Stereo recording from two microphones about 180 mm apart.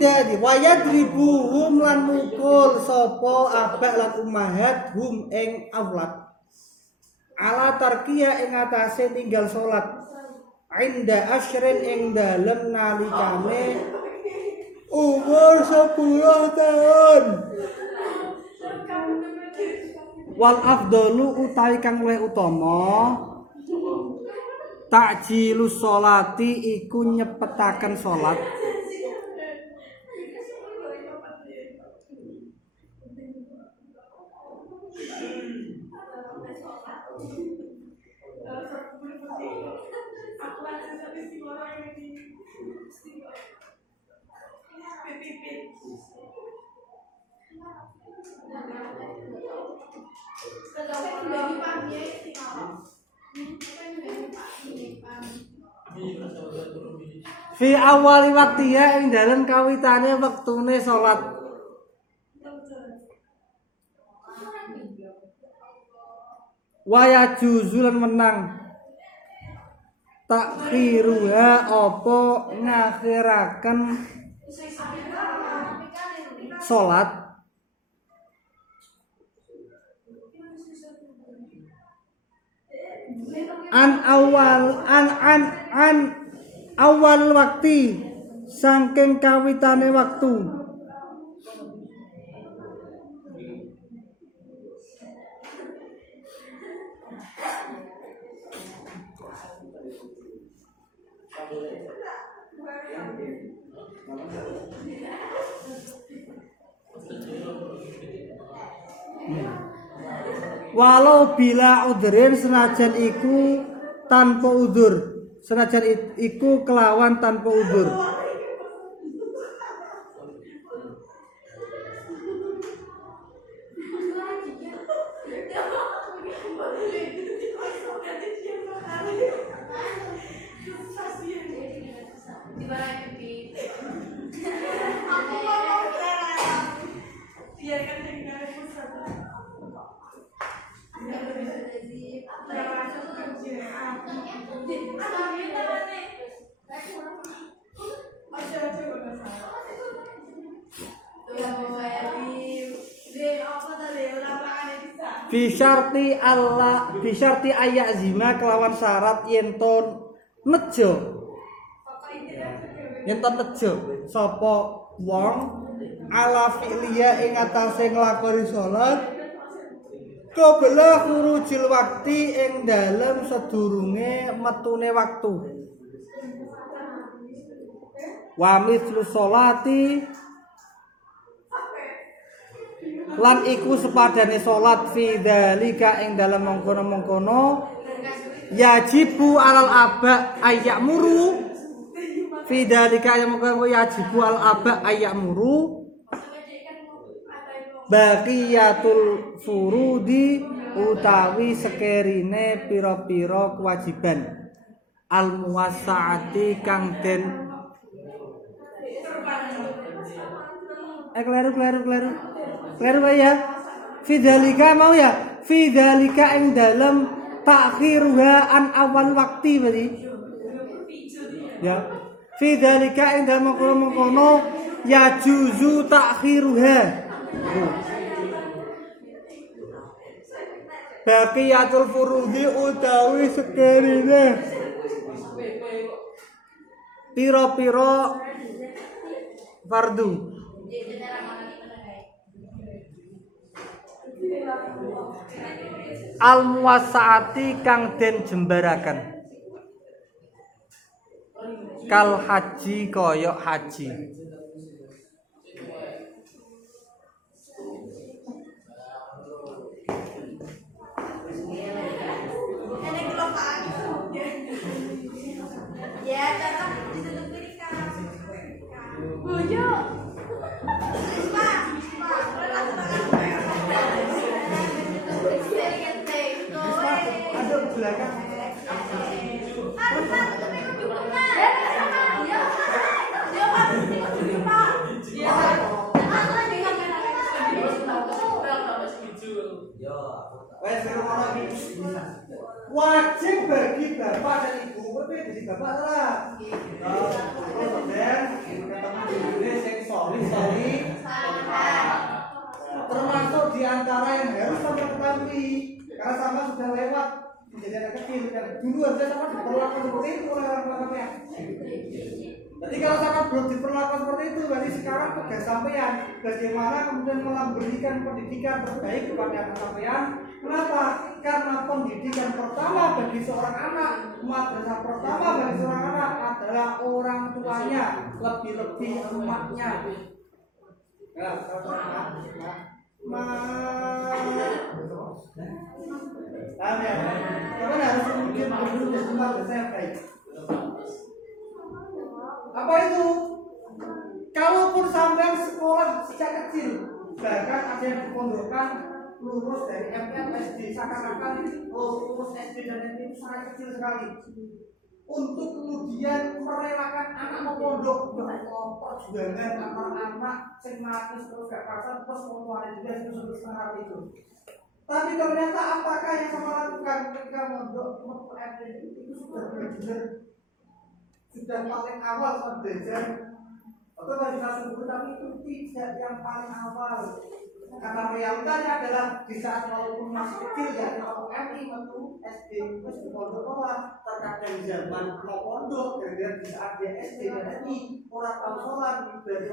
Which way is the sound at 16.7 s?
20° left (ahead or behind).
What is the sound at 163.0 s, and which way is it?
A man's voice, 35° left (ahead or behind).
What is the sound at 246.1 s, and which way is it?
A woman's voice, centre (ahead or behind).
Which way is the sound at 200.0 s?
55° left (ahead or behind).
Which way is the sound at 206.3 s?
35° left (ahead or behind).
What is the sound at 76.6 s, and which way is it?
A woman's voice, 55° left (ahead or behind).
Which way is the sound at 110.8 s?
55° left (ahead or behind).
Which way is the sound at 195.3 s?
45° left (ahead or behind).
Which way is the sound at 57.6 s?
40° left (ahead or behind).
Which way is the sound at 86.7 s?
55° left (ahead or behind).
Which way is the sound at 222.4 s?
45° left (ahead or behind).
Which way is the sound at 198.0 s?
55° left (ahead or behind).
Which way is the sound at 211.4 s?
55° left (ahead or behind).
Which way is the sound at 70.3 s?
50° left (ahead or behind).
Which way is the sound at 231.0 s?
45° left (ahead or behind).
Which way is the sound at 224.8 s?
45° left (ahead or behind).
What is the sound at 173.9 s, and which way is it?
A man's voice, 40° left (ahead or behind).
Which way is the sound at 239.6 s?
5° right (ahead or behind).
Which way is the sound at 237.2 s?
40° left (ahead or behind).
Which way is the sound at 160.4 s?
50° left (ahead or behind).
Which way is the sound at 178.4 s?
50° left (ahead or behind).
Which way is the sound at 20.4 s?
55° left (ahead or behind).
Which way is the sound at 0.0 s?
35° left (ahead or behind).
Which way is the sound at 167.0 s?
40° left (ahead or behind).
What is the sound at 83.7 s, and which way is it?
A woman's voice, 55° left (ahead or behind).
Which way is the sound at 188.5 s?
45° left (ahead or behind).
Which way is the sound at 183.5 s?
50° left (ahead or behind).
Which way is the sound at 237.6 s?
20° left (ahead or behind).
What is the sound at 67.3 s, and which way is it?
A man's voice, 50° left (ahead or behind).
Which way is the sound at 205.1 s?
40° left (ahead or behind).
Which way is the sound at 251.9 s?
10° left (ahead or behind).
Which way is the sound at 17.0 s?
45° left (ahead or behind).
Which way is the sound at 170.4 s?
45° left (ahead or behind).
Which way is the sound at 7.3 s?
35° left (ahead or behind).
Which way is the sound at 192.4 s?
45° left (ahead or behind).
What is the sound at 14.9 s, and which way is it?
A woman's voice, 40° left (ahead or behind).